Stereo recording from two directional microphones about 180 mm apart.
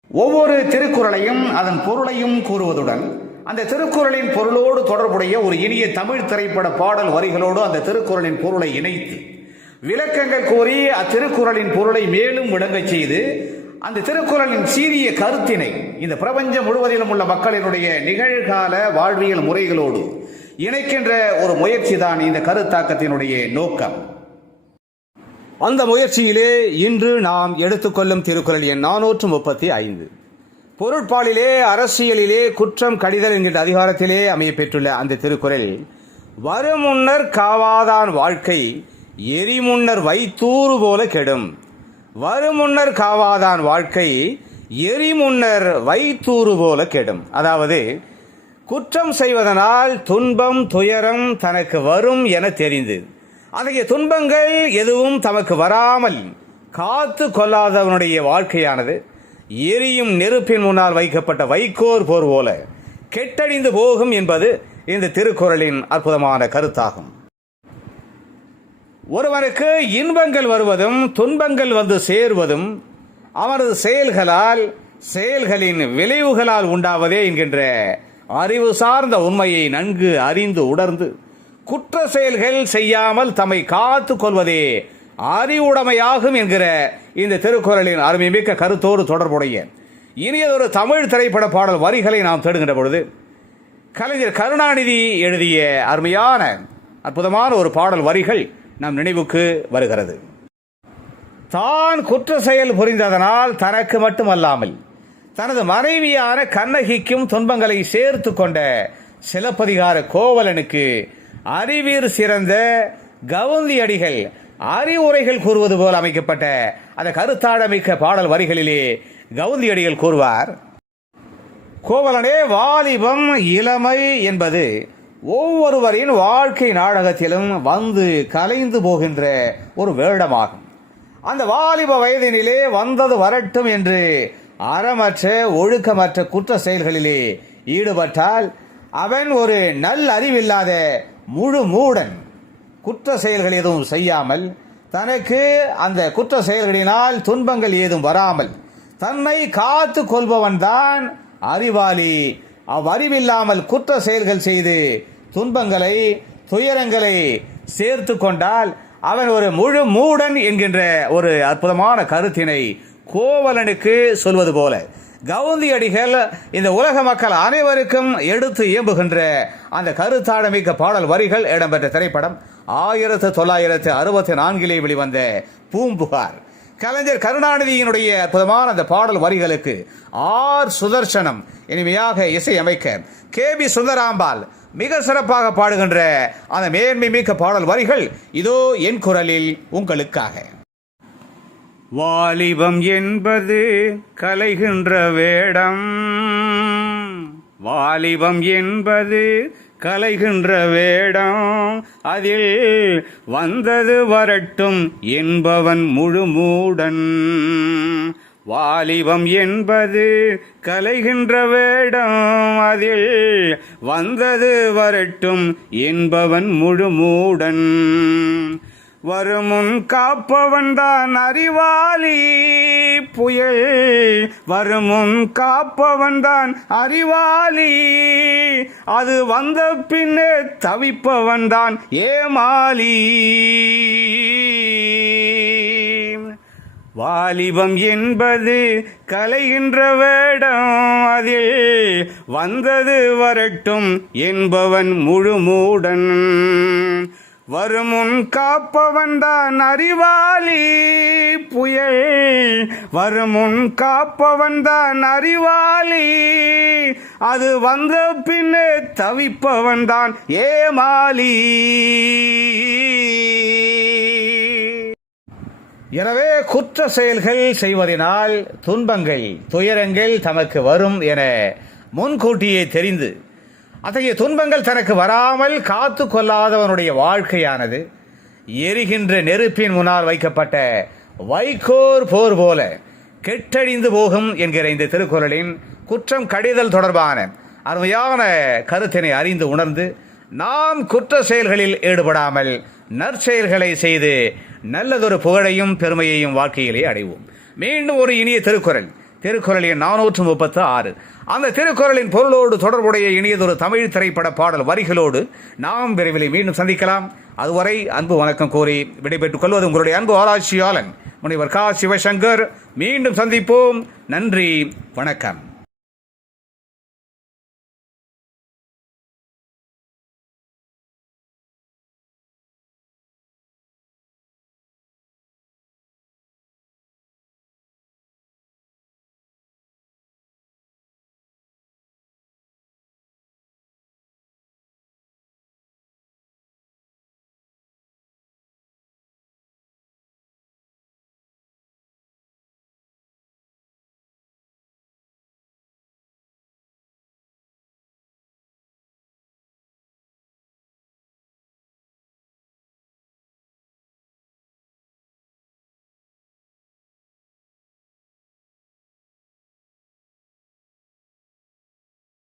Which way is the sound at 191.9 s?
15° left (ahead or behind).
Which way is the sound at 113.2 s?
10° left (ahead or behind).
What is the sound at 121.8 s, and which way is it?
A man's voice, 10° left (ahead or behind).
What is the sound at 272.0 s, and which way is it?
A man's voice, 5° left (ahead or behind).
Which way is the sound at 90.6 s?
10° left (ahead or behind).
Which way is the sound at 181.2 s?
20° left (ahead or behind).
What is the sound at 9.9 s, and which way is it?
A man's voice, 15° left (ahead or behind).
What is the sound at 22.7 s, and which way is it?
A man's voice, 15° left (ahead or behind).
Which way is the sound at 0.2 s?
15° left (ahead or behind).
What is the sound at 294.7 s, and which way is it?
A man's voice, 10° left (ahead or behind).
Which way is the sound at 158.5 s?
15° left (ahead or behind).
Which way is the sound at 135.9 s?
15° left (ahead or behind).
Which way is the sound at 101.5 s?
10° left (ahead or behind).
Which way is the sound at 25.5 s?
20° left (ahead or behind).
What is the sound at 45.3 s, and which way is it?
A man's voice, 15° left (ahead or behind).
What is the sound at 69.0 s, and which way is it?
A man's voice, 10° left (ahead or behind).